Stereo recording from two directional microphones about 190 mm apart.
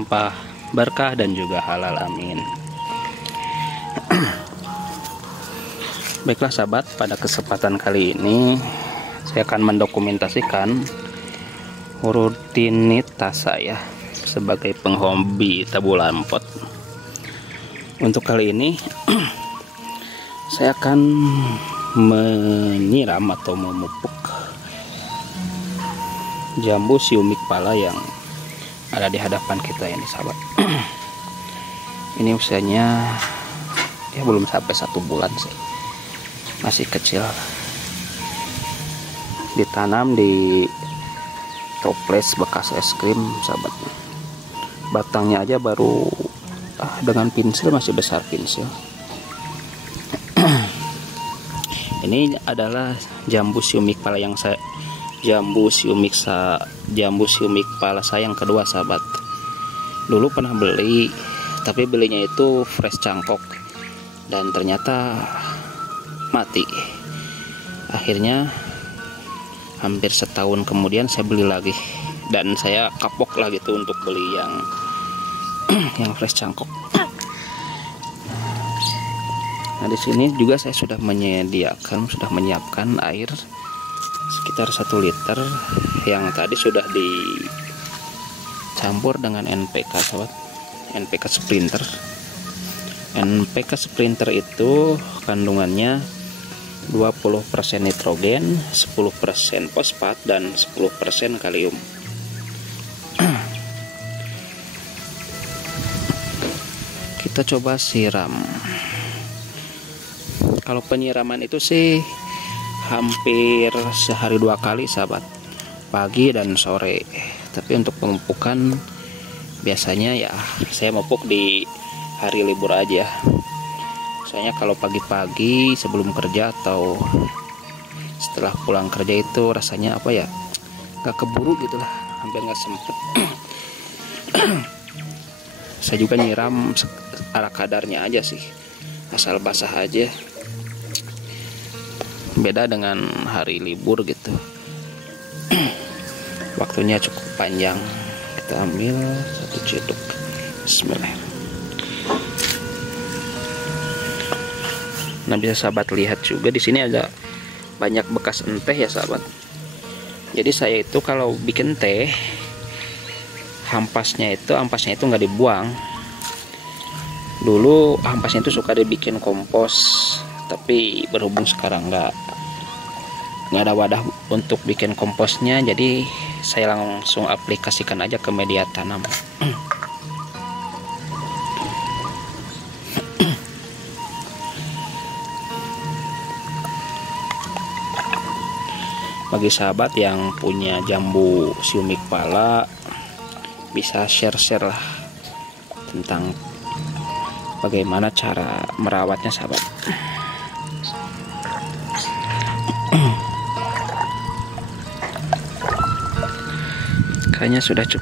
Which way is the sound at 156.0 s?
20° left (ahead or behind).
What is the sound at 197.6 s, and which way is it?
Speech, 35° left (ahead or behind).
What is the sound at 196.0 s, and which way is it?
Speech, 35° left (ahead or behind).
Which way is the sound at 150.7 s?
45° left (ahead or behind).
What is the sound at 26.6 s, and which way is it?
Speech, 35° left (ahead or behind).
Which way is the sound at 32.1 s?
5° left (ahead or behind).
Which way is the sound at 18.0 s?
35° left (ahead or behind).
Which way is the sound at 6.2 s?
30° left (ahead or behind).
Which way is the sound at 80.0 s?
35° left (ahead or behind).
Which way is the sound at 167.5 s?
20° left (ahead or behind).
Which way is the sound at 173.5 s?
40° left (ahead or behind).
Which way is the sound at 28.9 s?
Centre (ahead or behind).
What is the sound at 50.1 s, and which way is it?
Throat clearing, 20° left (ahead or behind).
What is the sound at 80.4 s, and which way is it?
Speech, 50° left (ahead or behind).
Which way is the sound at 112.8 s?
35° left (ahead or behind).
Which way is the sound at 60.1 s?
40° left (ahead or behind).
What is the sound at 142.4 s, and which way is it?
Speech, 45° left (ahead or behind).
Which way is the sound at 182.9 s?
45° left (ahead or behind).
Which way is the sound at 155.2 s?
25° left (ahead or behind).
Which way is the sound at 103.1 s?
35° left (ahead or behind).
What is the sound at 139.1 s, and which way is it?
Speech, 45° left (ahead or behind).